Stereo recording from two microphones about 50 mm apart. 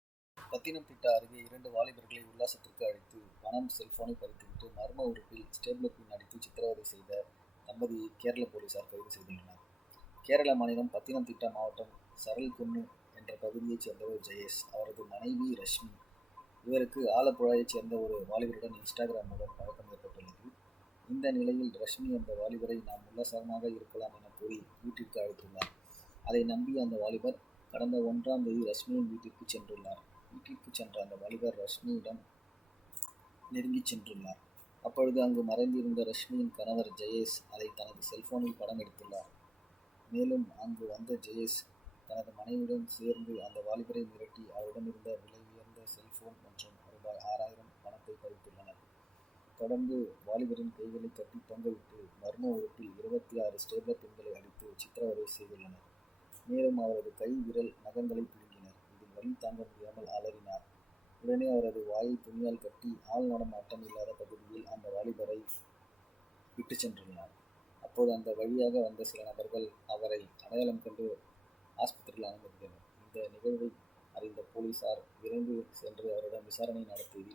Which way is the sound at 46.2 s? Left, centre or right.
Centre.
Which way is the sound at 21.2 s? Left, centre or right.
Centre.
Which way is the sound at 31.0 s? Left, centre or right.
Centre.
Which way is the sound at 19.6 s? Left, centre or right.
Centre.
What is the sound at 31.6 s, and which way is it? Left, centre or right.
Speech, centre.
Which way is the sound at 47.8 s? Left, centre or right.
Centre.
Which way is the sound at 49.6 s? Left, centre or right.
Centre.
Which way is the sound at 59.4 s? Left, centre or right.
Centre.